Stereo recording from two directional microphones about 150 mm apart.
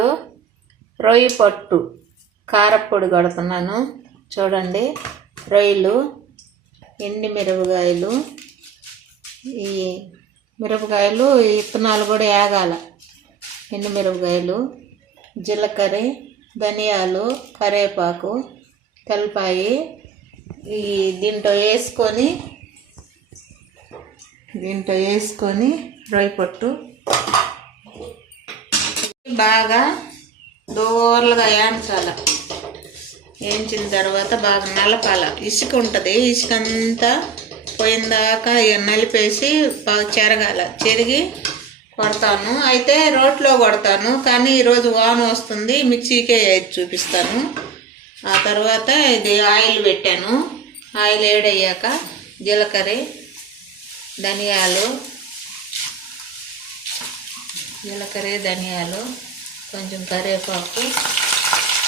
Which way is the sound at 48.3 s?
90° left.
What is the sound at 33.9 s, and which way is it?
Speech, 90° left.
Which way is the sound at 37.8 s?
75° left (ahead or behind).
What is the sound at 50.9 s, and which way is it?
A woman's voice, 90° left.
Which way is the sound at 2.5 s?
35° right (ahead or behind).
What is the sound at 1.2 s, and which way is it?
Speech, 25° right (ahead or behind).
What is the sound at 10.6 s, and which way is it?
Speech, 40° right (ahead or behind).